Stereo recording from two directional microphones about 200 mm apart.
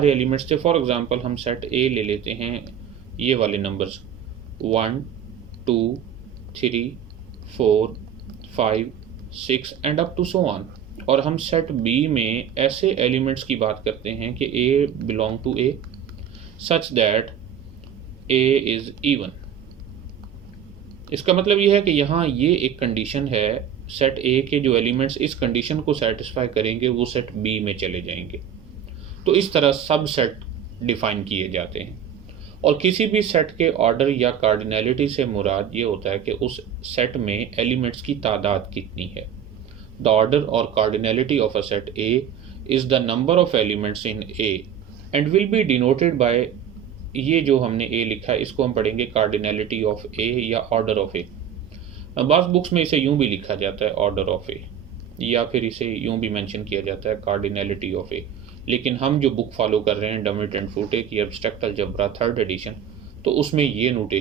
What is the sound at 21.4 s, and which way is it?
Speech, 30° right (ahead or behind).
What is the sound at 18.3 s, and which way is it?
Speech, 30° right (ahead or behind).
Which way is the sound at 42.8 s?
30° right (ahead or behind).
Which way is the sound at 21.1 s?
30° right (ahead or behind).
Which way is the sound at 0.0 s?
30° right (ahead or behind).